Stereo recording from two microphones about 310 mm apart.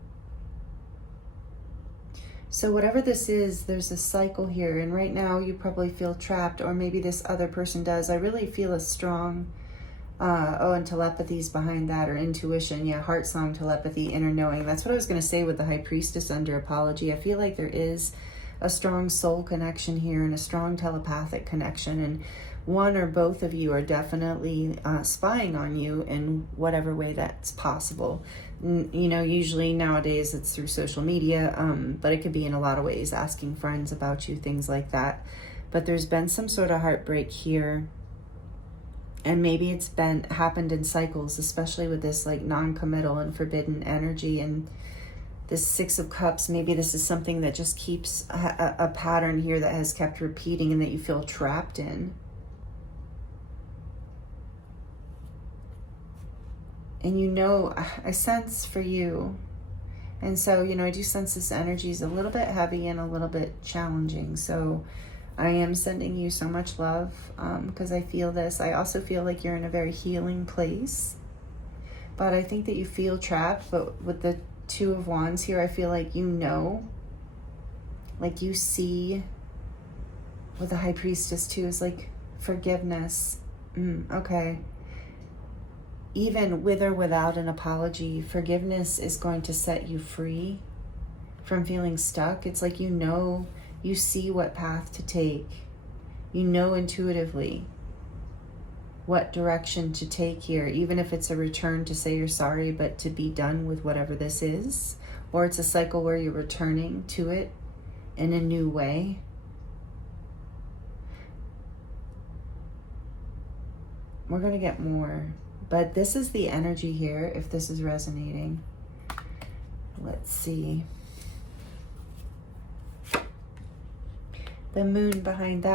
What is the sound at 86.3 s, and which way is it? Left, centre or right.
Speech, centre.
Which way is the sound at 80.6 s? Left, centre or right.
Centre.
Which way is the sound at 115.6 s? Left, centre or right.
Centre.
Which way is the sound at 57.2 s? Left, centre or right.
Centre.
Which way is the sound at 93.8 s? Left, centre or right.
Centre.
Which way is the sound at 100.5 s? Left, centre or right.
Centre.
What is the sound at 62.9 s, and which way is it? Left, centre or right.
Speech, centre.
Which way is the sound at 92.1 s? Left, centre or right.
Centre.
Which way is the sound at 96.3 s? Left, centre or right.
Centre.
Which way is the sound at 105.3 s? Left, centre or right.
Centre.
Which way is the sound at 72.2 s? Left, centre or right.
Centre.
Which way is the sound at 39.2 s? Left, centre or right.
Centre.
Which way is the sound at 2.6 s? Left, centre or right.
Centre.